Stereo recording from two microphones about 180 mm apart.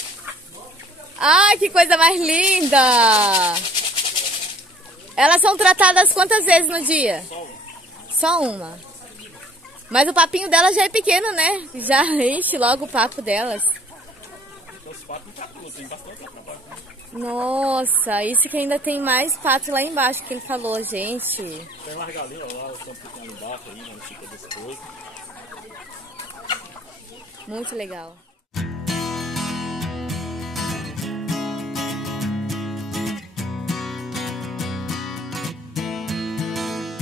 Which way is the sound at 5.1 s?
5° right (ahead or behind).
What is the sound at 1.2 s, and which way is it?
A woman's voice, 5° right (ahead or behind).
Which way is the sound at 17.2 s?
10° right (ahead or behind).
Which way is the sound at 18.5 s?
10° right (ahead or behind).